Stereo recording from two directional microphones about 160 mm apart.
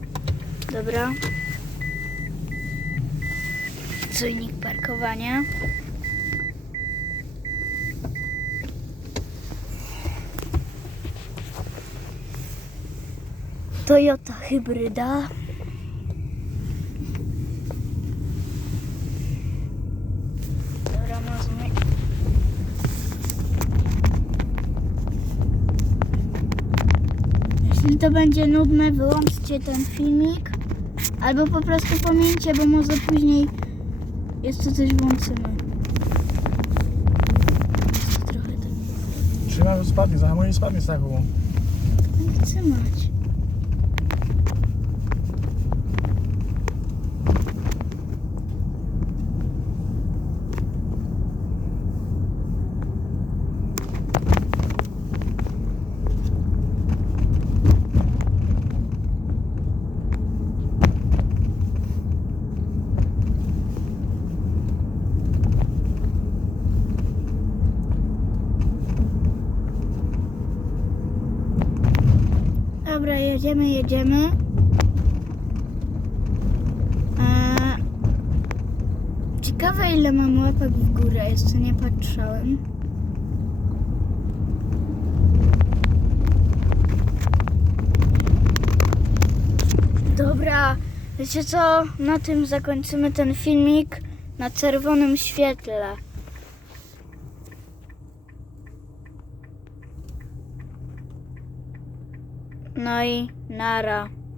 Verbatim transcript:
Dobra. Czujnik parkowania. Toyota hybryda. Dobra, możemy. Jeśli to będzie nudne, wyłączcie ten filmik. Albo po prostu pomieńcie, bo może później jeszcze coś włączymy. Jeszcze trochę tak. Trzymaj, że spadnie, zahamuj i spadnie z taką. Nie trzymać. Dobra, jedziemy, jedziemy. Eee, ciekawe, ile mam łapek w górę, jeszcze nie patrzałem. Dobra, wiecie co? Na tym zakończymy ten filmik na czerwonym świetle. No i nara.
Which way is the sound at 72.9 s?
15° right (ahead or behind).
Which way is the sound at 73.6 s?
15° right (ahead or behind).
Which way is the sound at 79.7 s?
15° right (ahead or behind).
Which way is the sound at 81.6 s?
20° right (ahead or behind).